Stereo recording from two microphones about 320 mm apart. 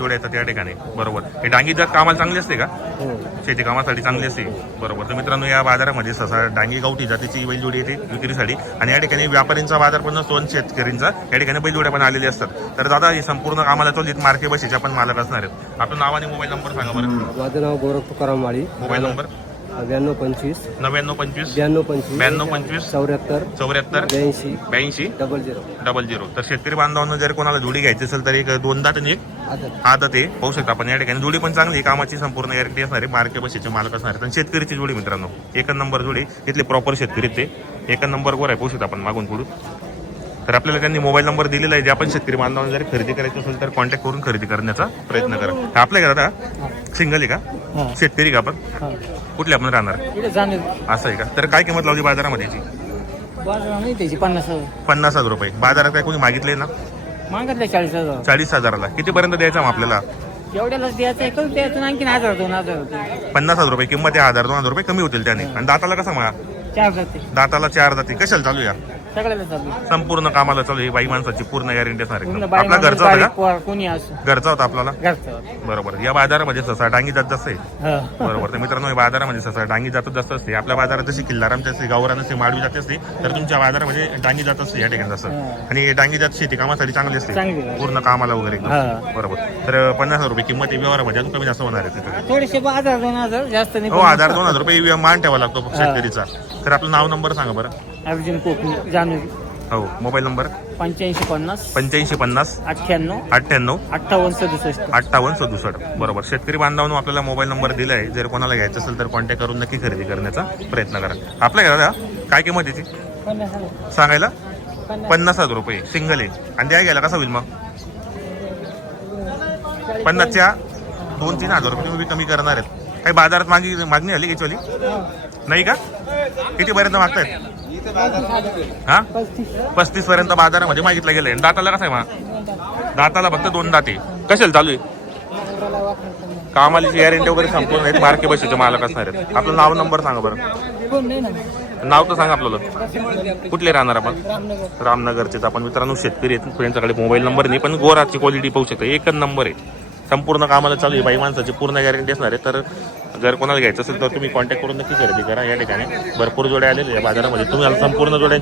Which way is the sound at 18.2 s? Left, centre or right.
Centre.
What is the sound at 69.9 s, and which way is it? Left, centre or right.
A man's voice, centre.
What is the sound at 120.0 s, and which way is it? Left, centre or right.
Speech, centre.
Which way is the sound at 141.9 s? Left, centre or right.
Centre.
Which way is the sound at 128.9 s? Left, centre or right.
Centre.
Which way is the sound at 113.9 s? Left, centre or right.
Centre.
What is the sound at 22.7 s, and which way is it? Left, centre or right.
A man's voice, centre.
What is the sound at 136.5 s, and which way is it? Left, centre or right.
A man's voice, centre.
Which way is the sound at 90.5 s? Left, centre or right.
Centre.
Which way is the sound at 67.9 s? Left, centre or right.
Centre.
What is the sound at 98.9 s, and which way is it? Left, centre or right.
A man's voice, centre.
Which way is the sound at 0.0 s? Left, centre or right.
Centre.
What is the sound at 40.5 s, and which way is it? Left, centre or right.
A man's voice, centre.